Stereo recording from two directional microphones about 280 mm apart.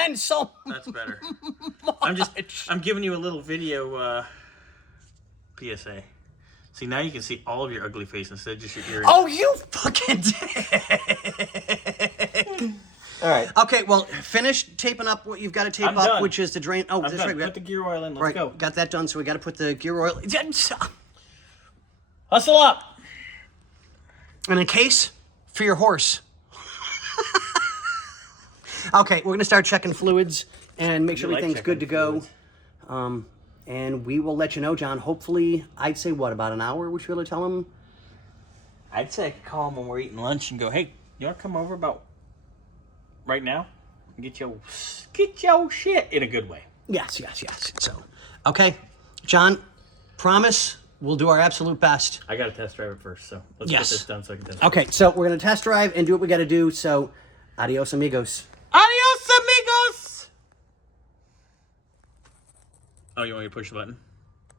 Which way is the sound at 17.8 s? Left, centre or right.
Centre.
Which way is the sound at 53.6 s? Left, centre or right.
Centre.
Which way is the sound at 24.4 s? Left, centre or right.
Centre.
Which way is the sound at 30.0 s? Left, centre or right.
Right.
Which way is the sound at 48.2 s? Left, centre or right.
Centre.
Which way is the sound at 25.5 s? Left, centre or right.
Centre.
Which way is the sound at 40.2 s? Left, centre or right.
Centre.